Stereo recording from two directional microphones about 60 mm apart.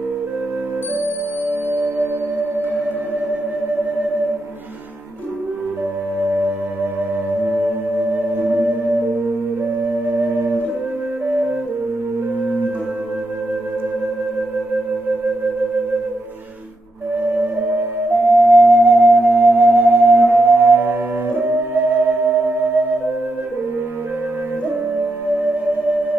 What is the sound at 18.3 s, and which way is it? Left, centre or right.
Singing bowl, right.